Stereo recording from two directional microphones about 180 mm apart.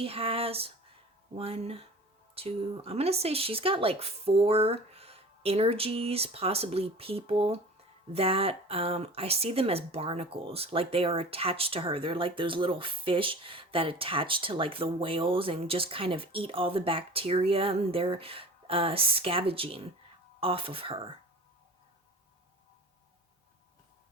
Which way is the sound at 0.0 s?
30° right (ahead or behind).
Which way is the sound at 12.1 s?
30° right (ahead or behind).